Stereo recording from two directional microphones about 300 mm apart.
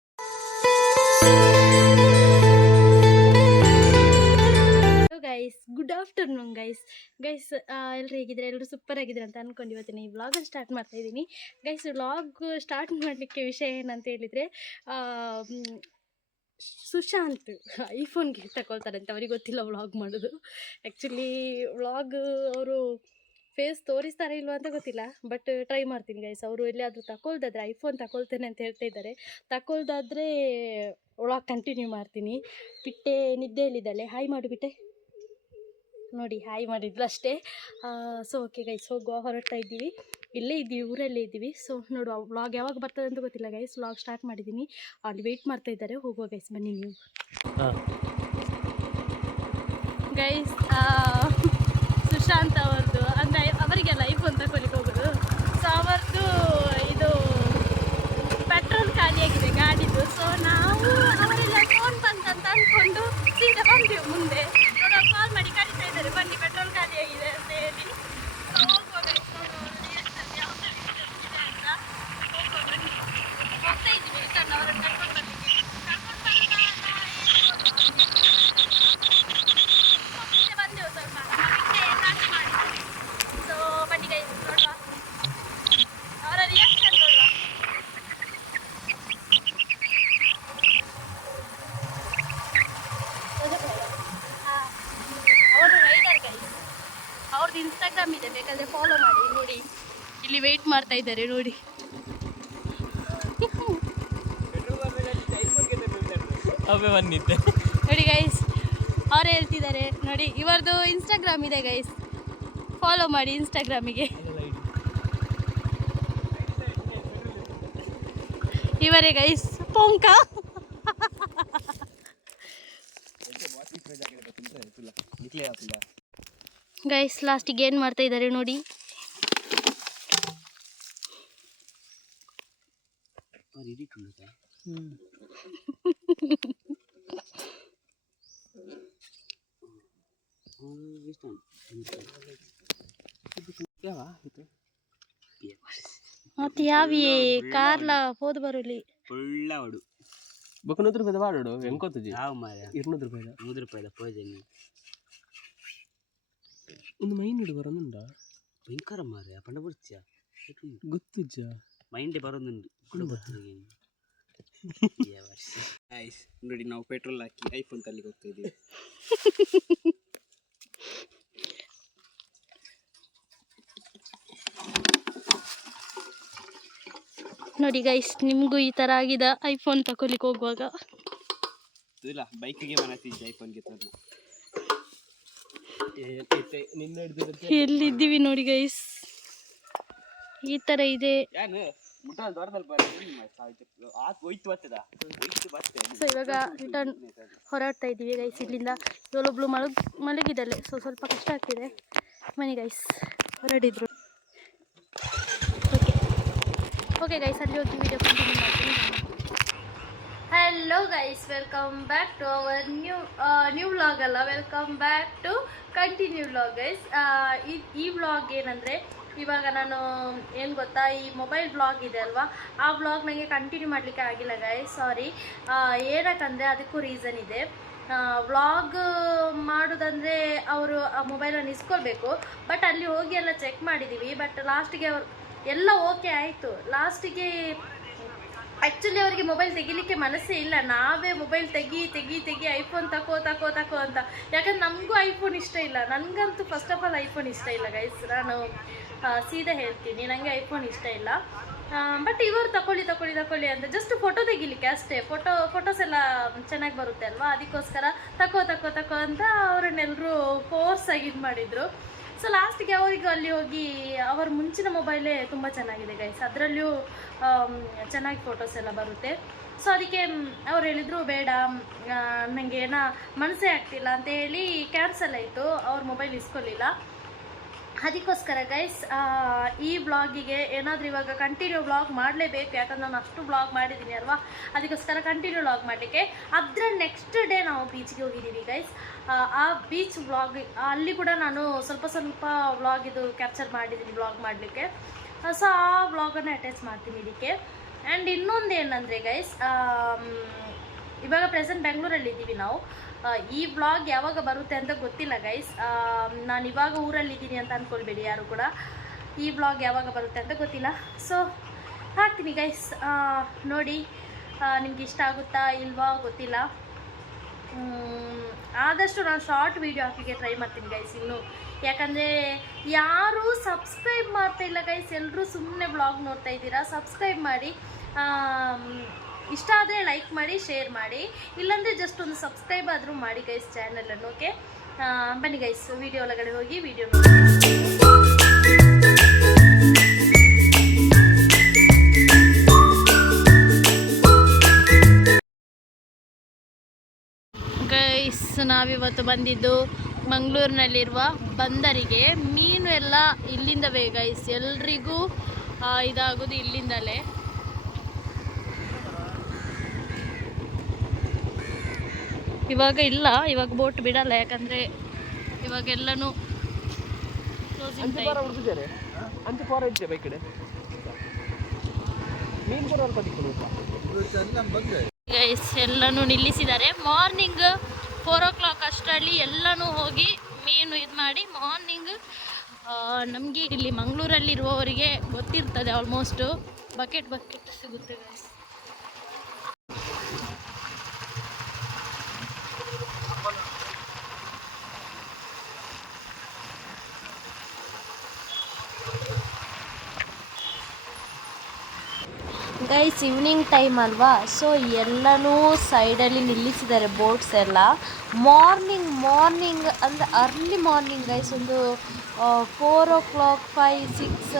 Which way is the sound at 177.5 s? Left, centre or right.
Centre.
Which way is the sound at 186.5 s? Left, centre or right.
Right.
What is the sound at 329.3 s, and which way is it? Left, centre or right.
A woman's voice, centre.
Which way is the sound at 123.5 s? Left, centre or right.
Right.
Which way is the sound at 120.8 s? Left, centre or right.
Centre.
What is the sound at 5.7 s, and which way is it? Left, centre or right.
A woman's voice, centre.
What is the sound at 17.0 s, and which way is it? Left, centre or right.
Speech, centre.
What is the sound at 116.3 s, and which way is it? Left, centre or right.
Vehicle, centre.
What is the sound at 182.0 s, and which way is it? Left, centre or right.
Speech, centre.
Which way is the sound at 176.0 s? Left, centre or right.
Centre.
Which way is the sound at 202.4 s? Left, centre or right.
Centre.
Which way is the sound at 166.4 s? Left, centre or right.
Centre.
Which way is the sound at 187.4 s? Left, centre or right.
Centre.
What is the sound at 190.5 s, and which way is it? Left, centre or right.
Speech, centre.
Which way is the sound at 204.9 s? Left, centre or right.
Centre.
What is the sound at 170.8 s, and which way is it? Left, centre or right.
Crunch, centre.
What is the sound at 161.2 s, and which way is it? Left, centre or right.
Speech, centre.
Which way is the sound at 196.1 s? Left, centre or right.
Centre.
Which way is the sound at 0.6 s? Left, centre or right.
Centre.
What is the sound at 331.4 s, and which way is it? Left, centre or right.
A woman's voice, centre.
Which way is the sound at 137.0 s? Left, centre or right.
Centre.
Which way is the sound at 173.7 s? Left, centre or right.
Centre.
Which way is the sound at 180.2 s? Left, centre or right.
Centre.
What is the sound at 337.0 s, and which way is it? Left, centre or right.
Music, centre.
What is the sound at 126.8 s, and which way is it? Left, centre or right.
Speech, centre.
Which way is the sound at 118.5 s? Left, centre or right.
Centre.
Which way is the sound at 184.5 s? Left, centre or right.
Centre.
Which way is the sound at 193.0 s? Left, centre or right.
Right.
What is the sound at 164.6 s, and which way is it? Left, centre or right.
Speech, centre.